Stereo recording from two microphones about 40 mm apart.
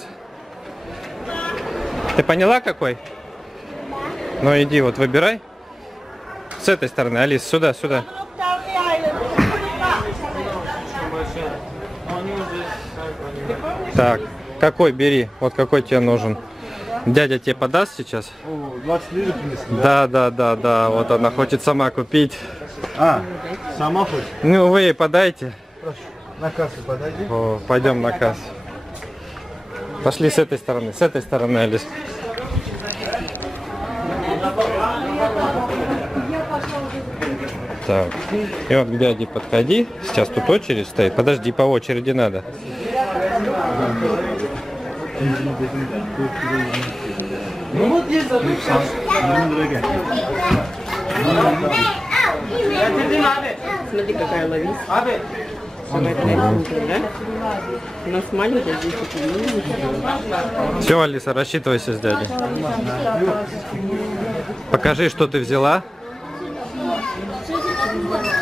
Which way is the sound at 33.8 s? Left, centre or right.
Centre.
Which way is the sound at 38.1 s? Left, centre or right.
Centre.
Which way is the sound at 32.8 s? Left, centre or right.
Right.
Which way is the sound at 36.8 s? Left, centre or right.
Centre.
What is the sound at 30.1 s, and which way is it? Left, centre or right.
Speech, centre.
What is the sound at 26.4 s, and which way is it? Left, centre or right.
Speech, centre.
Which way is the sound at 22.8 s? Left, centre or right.
Centre.